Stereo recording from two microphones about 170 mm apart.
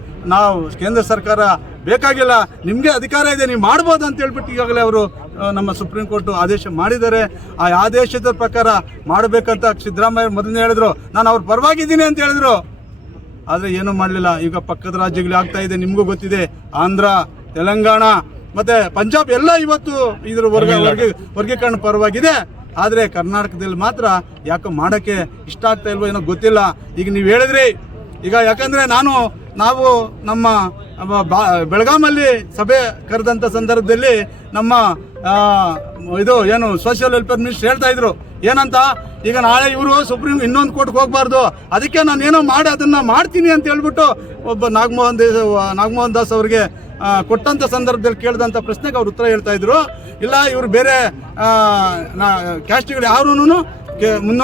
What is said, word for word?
ನಾವು ಕೇಂದ್ರ ಸರ್ಕಾರ ಬೇಕಾಗಿಲ್ಲ, ನಿಮಗೆ ಅಧಿಕಾರ ಇದೆ, ನೀವು ಮಾಡ್ಬೋದು ಅಂತ ಹೇಳ್ಬಿಟ್ಟು ಈಗಾಗಲೇ ಅವರು ನಮ್ಮ ಸುಪ್ರೀಂ ಕೋರ್ಟು ಆದೇಶ ಮಾಡಿದ್ದಾರೆ. ಆ ಆದೇಶದ ಪ್ರಕಾರ ಮಾಡಬೇಕಂತ ಸಿದ್ದರಾಮಯ್ಯ ಮೊದಲನೇ ಹೇಳಿದ್ರು, ನಾನು ಅವ್ರ ಪರವಾಗಿದ್ದೀನಿ ಅಂತ ಹೇಳಿದ್ರು. ಆದರೆ ಏನೂ ಮಾಡಲಿಲ್ಲ. ಈಗ ಪಕ್ಕದ ರಾಜ್ಯಗಳು ಆಗ್ತಾ ಇದೆ, ನಿಮಗೂ ಗೊತ್ತಿದೆ. ಆಂಧ್ರ, ತೆಲಂಗಾಣ ಮತ್ತು ಪಂಜಾಬ್ ಎಲ್ಲ ಇವತ್ತು ಇದ್ರ ವರ್ಗ ವರ್ಗೀಕರಣ ಪರವಾಗಿದೆ. ಆದರೆ ಕರ್ನಾಟಕದಲ್ಲಿ ಮಾತ್ರ ಯಾಕೆ ಮಾಡೋಕ್ಕೆ ಇಷ್ಟ ಆಗ್ತಾ ಇಲ್ವೋ ಏನೋ ಗೊತ್ತಿಲ್ಲ. ಈಗ ನೀವು ಹೇಳಿದ್ರಿ, ಈಗ ಯಾಕಂದರೆ ನಾನು ನಾವು ನಮ್ಮ ಬೆಳಗಾಮಲ್ಲಿ ಸಭೆ ಕರೆದಂಥ ಸಂದರ್ಭದಲ್ಲಿ ನಮ್ಮ ಇದು ಏನು ಸೋಷಿಯಲ್ ವೆಲ್ಫೇರ್ ಮಿನಿಸ್ಟರ್ ಹೇಳ್ತಾ ಇದ್ರು ಏನಂತ, ಈಗ ನಾಳೆ ಇವರು ಸುಪ್ರೀಂ ಇನ್ನೊಂದು ಕೋರ್ಟ್ಗೆ ಹೋಗಬಾರ್ದು, ಅದಕ್ಕೆ ನಾನು ಏನೋ ಮಾಡಿ ಅದನ್ನು ಮಾಡ್ತೀನಿ ಅಂತ ಹೇಳ್ಬಿಟ್ಟು ಒಬ್ಬ ನಾಗಮೋಹನ್ ದೇ ನಾಗಮೋಹನ್ ದಾಸ್ ಅವರಿಗೆ ಕೊಟ್ಟಂಥ ಸಂದರ್ಭದಲ್ಲಿ ಕೇಳಿದಂಥ ಪ್ರಶ್ನೆಗೆ ಅವ್ರು ಉತ್ತರ ಹೇಳ್ತಾ ಇದ್ರು, ಇಲ್ಲ ಇವರು ಬೇರೆ ಕ್ಯಾಸ್ಟ್ಗಳು ಯಾರೂ ಮುನ್ನೋ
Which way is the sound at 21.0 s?
5° left (ahead or behind).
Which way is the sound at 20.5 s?
30° left (ahead or behind).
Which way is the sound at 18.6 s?
5° left (ahead or behind).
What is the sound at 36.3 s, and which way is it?
A man's voice, 10° left (ahead or behind).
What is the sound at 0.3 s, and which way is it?
A man's voice, centre (ahead or behind).